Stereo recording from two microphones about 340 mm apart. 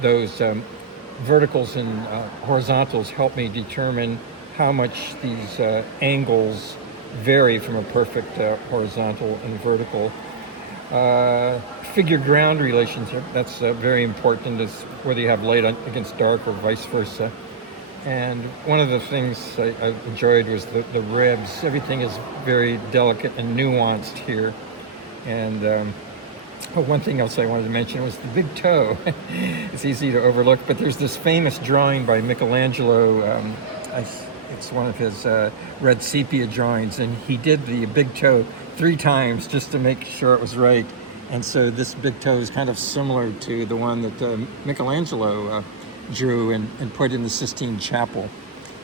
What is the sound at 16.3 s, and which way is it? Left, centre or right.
Speech, right.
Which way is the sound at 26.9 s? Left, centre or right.
Right.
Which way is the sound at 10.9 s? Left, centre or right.
Right.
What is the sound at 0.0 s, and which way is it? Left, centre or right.
Speech, right.